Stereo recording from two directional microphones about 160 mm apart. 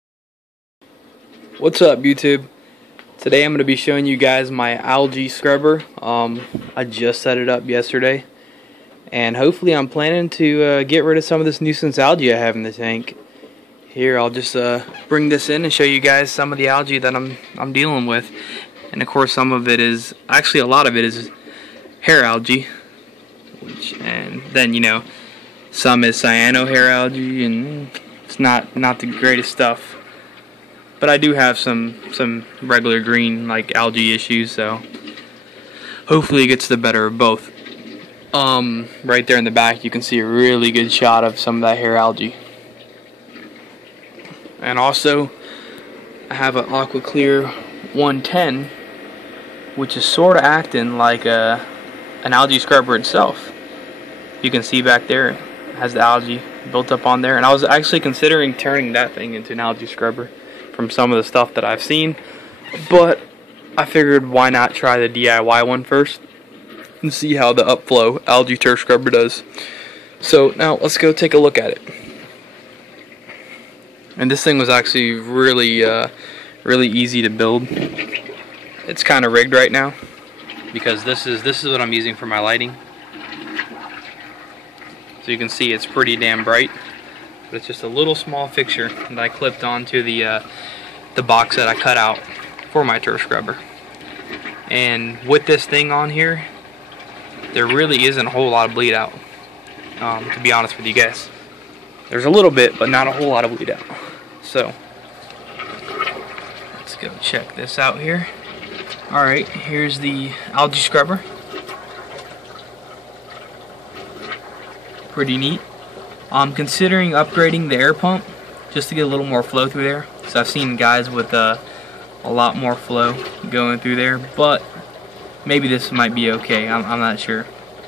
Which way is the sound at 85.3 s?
Centre (ahead or behind).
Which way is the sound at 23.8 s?
15° left (ahead or behind).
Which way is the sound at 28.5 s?
15° left (ahead or behind).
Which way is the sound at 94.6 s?
10° left (ahead or behind).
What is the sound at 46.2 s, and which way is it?
A man's voice, 5° left (ahead or behind).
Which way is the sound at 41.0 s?
20° left (ahead or behind).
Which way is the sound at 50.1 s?
5° left (ahead or behind).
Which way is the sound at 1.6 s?
5° left (ahead or behind).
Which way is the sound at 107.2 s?
5° left (ahead or behind).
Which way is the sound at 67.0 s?
15° right (ahead or behind).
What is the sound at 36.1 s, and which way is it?
Speech, 5° left (ahead or behind).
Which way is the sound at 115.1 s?
5° left (ahead or behind).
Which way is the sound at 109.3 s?
5° left (ahead or behind).